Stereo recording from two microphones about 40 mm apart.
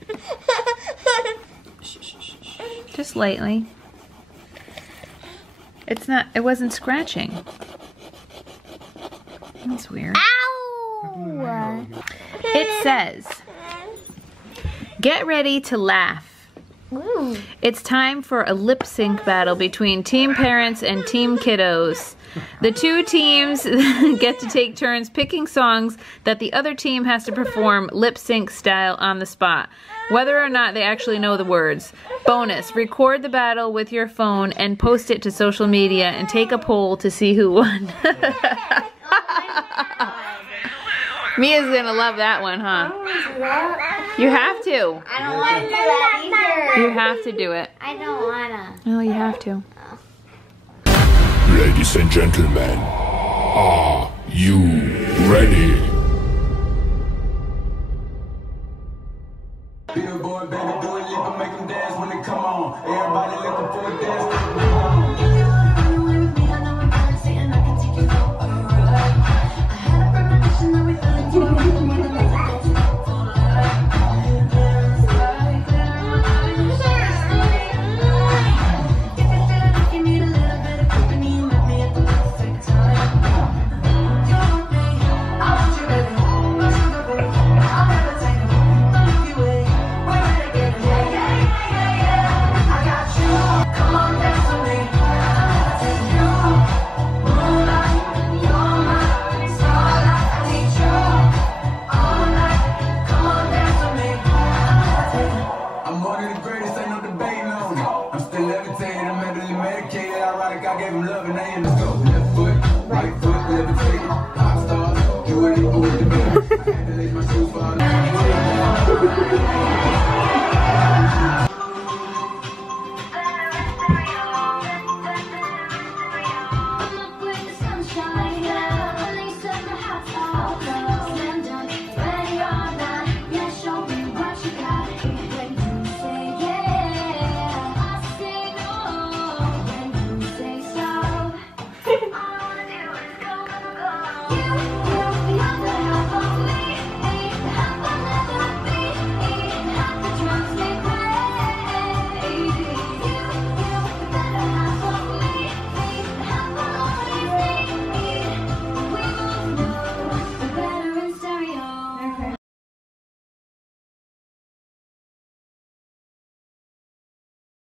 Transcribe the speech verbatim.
Just lightly. It's not, it wasn't scratching. That's weird. Ow! It says, get ready to laugh. Ooh. It's time for a lip sync battle between team parents and team kiddos. The two teams get to take turns picking songs that the other team has to perform lip sync style on the spot, whether or not they actually know the words. Bonus, record the battle with your phone and post it to social media and take a poll to see who won. Mia's gonna love that one, huh? You have to. I don't want to do that either. You have to do it. I don't wanna. No, you have to. Ladies and gentlemen, are you ready? Boy, baby, do it, live and make them dance when they come on. Everybody looking for a dance.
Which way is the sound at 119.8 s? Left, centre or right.
Centre.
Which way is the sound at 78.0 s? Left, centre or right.
Centre.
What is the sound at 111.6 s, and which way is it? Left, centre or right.
Music, centre.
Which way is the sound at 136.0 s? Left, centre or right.
Centre.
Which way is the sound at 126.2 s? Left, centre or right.
Centre.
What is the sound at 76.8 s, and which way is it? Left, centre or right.
Music, right.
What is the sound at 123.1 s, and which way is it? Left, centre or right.
Music, centre.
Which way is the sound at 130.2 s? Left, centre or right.
Centre.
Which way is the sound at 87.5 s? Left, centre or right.
Centre.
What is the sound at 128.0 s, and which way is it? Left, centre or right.
Music, centre.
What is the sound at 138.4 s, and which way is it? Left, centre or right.
Music, centre.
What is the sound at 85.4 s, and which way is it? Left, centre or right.
Music, centre.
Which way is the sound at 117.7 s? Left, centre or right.
Centre.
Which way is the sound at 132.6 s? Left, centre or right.
Centre.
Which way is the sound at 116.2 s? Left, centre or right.
Centre.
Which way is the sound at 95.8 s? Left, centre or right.
Centre.